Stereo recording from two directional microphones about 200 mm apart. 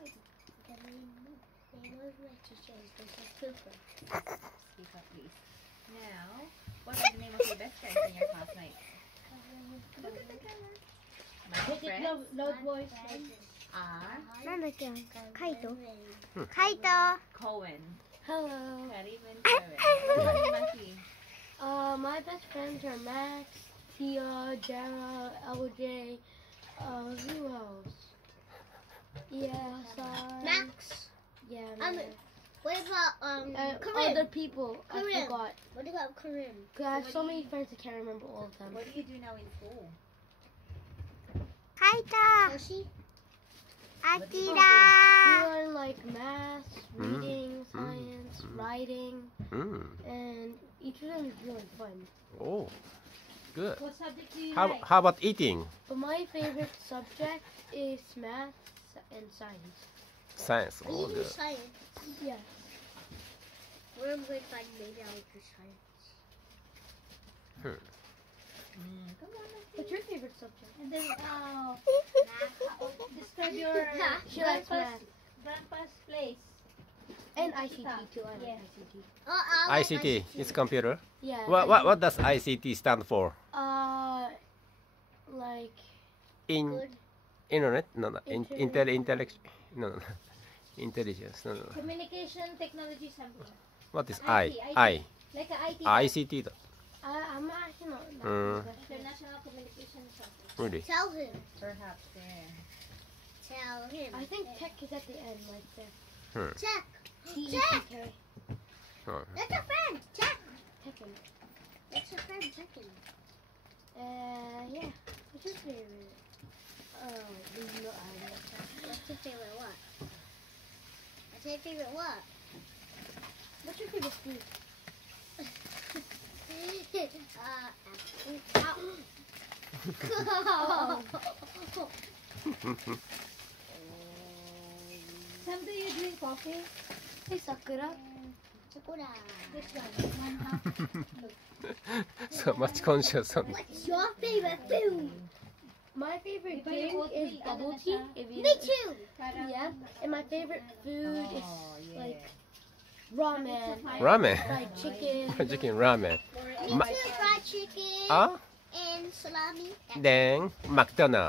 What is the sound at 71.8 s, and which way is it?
Baby cry, 15° left (ahead or behind).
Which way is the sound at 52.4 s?
5° right (ahead or behind).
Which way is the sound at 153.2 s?
10° right (ahead or behind).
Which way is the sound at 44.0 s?
10° left (ahead or behind).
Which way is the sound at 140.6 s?
5° right (ahead or behind).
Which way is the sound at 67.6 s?
5° right (ahead or behind).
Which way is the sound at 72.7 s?
15° left (ahead or behind).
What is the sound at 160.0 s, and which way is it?
Speech, 5° right (ahead or behind).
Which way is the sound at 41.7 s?
15° left (ahead or behind).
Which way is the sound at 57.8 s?
Centre (ahead or behind).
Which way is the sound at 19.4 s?
10° left (ahead or behind).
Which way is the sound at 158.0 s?
5° right (ahead or behind).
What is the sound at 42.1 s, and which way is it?
A child's voice, 10° left (ahead or behind).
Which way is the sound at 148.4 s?
5° right (ahead or behind).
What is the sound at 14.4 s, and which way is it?
Turkey, 5° left (ahead or behind).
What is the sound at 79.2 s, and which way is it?
Speech, centre (ahead or behind).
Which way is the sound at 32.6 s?
5° right (ahead or behind).